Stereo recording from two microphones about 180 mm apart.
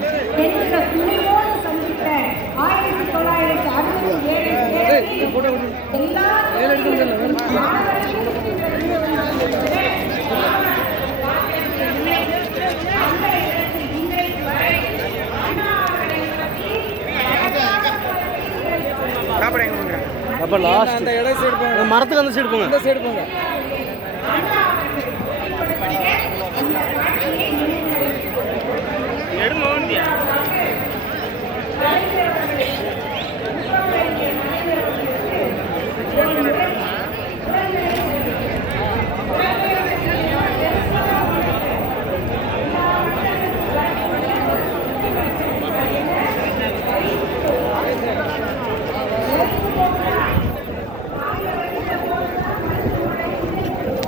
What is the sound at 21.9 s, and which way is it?
Speech, 10° right (ahead or behind).